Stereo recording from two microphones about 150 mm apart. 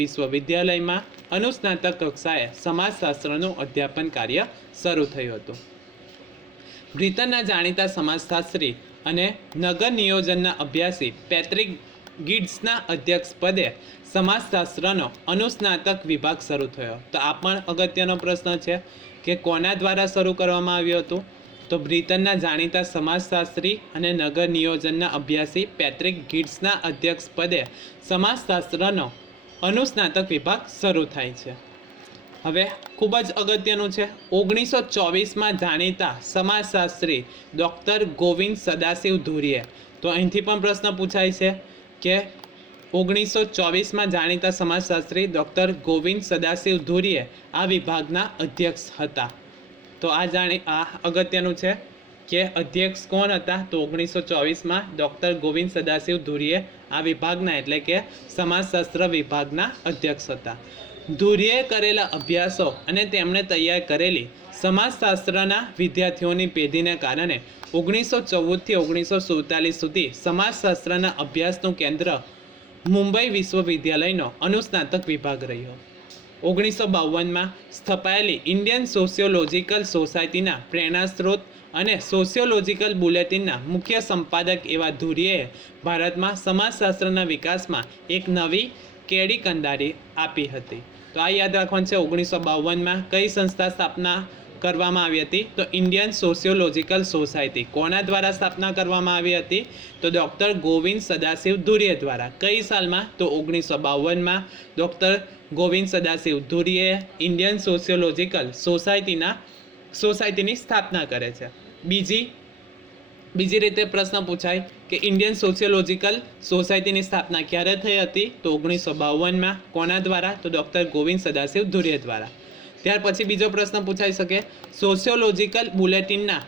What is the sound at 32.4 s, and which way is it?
Speech, 60° right (ahead or behind).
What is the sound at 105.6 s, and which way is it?
Speech, 60° right (ahead or behind).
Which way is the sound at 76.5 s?
65° right (ahead or behind).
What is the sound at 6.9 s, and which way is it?
A man's voice, 55° right (ahead or behind).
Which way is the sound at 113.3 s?
60° right (ahead or behind).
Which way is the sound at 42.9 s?
55° right (ahead or behind).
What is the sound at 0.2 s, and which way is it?
A man's voice, 55° right (ahead or behind).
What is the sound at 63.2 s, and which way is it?
Speech, 60° right (ahead or behind).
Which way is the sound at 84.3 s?
60° right (ahead or behind).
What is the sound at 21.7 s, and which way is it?
Speech, 55° right (ahead or behind).